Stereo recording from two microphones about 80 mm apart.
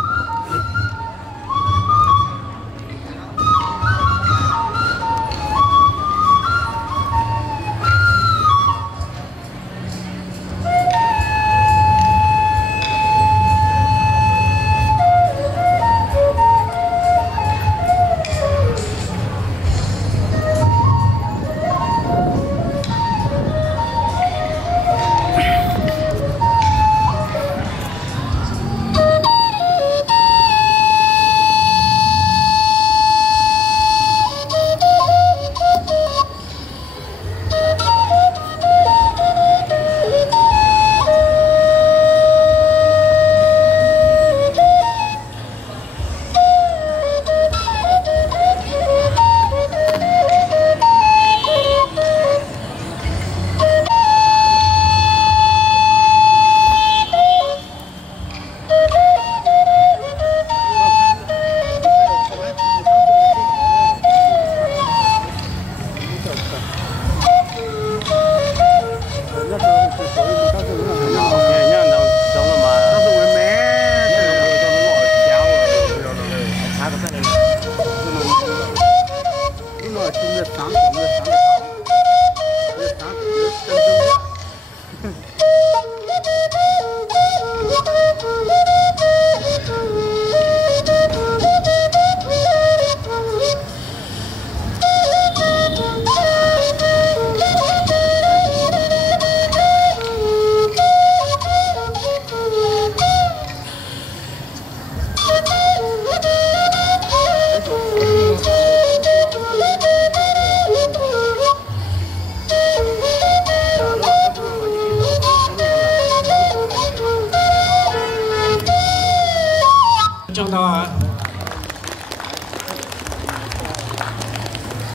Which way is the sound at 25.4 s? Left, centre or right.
Centre.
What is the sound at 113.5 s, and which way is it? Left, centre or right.
Flute, centre.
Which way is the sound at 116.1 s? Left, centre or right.
Left.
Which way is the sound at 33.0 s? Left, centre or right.
Centre.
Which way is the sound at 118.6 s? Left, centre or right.
Left.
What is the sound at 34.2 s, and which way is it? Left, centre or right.
Flute, centre.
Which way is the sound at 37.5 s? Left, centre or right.
Left.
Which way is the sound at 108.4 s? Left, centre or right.
Left.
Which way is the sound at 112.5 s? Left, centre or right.
Left.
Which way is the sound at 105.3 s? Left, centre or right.
Left.